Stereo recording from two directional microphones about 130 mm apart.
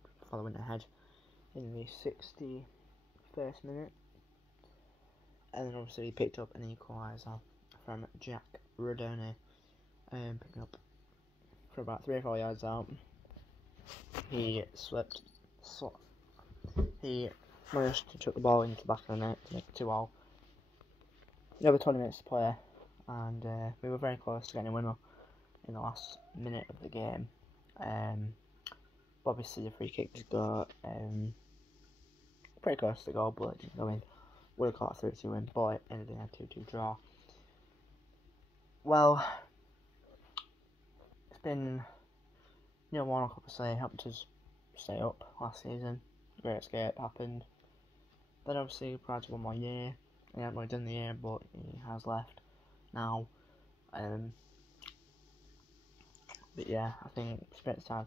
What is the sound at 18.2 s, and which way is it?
Speech, 30° left (ahead or behind).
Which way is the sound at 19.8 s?
30° left (ahead or behind).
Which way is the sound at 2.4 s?
Centre (ahead or behind).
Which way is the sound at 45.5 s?
10° left (ahead or behind).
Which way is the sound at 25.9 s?
Centre (ahead or behind).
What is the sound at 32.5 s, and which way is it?
Speech, 20° left (ahead or behind).